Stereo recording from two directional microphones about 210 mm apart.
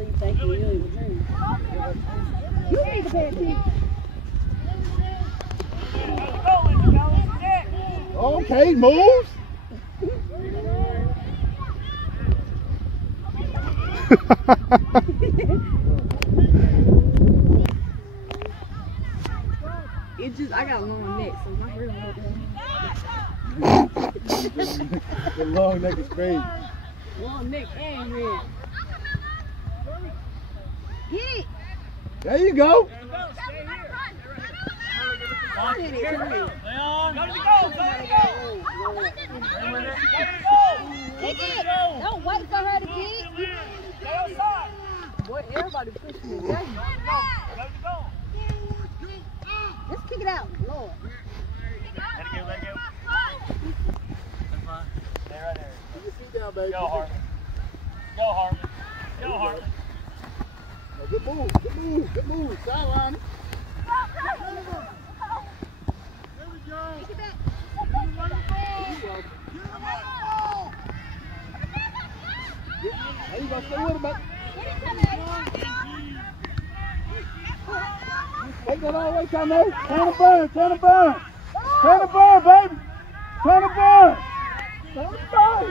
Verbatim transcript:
Thank you. You need to pay attention. Okay, moves. It just, I got a long neck, so my hair don't The long neck is crazy. Long neck and red. Hit it. There you go. Hit it. Go to the goal. Go to the goal. Kick it. Don't wait for her to kick. Stay outside. Boy, everybody pushing me. Go to the goal. Let's kick it out, Lord. Let it go, let it go. That's fine. Stay right there. Sit down, baby. Go, Hartman. Go, Hartman. Go, Hartman. Oh, good move, good move, good move. Sideline. There we go. Kick it back. There you go. Stay with him, back. Take that all the way, Tommy. Turn the burn, turn the burn. Turn the burn, baby. Turn the burn. Turn the burn.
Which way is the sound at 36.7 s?
35° right (ahead or behind).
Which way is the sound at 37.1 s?
50° right (ahead or behind).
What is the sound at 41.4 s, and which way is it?
Speech, 25° left (ahead or behind).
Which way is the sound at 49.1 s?
50° left (ahead or behind).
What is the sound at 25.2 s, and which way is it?
Speech, 50° left (ahead or behind).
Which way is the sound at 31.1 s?
50° left (ahead or behind).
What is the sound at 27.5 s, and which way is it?
Speech, 50° left (ahead or behind).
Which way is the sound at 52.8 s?
45° left (ahead or behind).